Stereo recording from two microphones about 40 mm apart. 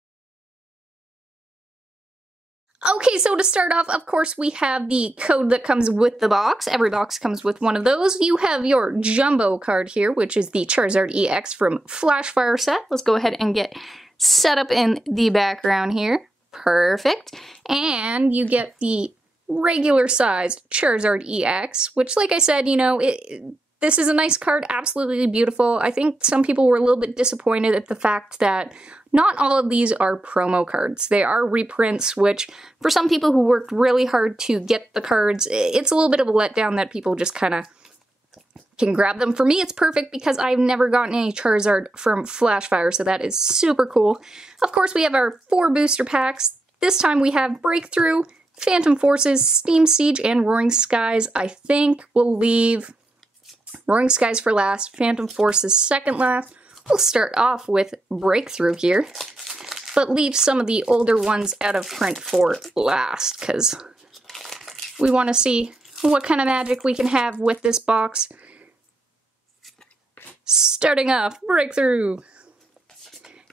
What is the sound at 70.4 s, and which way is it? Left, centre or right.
Speech, centre.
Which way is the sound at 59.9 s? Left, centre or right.
Right.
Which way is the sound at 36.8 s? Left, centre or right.
Right.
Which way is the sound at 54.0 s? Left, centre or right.
Right.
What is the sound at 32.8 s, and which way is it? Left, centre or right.
A woman's voice, centre.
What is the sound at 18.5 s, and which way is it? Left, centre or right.
A woman's voice, right.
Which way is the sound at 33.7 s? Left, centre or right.
Centre.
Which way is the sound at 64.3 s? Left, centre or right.
Centre.